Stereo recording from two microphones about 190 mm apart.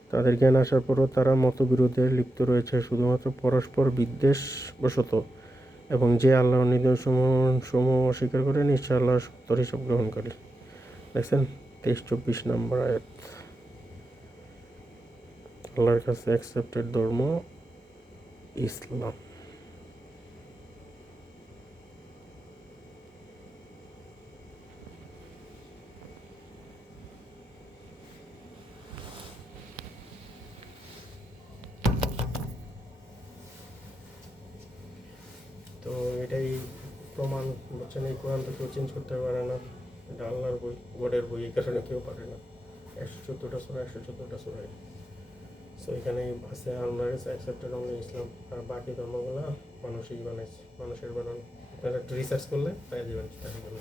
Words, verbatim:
তাদের জ্ঞান আসার পরও তারা মতবিরোধে লিপ্ত রয়েছে শুধুমাত্র পরস্পর বিদ্বেষবশত, এবং যে আল্লাহর নিদর্শনসমূহ অস্বীকার করে নিশ্চয় আল্লাহ সত্তর হিসাব গ্রহণকারী। দেখছেন তেইশ চব্বিশ নম্বর আয়াত। আল্লাহর কাছে অ্যাকসেপ্টেড ধর্ম ইসলাম। তো এটাই প্রমাণ বলছেন, এই কোরআন তো কেউ চেঞ্জ করতে পারে না, এটা আল্লাহর বই, গডের বই, এই কারণে কেউ পারে না। একশো চোদ্দোটা সূরা, একশো চোদ্দোটা সূরা। সো এখানে আছে আল্লাহর কাছে অ্যাকসেপ্টেড অনলি ইসলাম, আর বাকি ধর্মগুলো মানুষই বানাইছে, মানুষের বানানো। আপনারা একটু রিসার্চ করলে পাই যাবেন।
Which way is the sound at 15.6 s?
15° left (ahead or behind).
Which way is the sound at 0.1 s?
15° left (ahead or behind).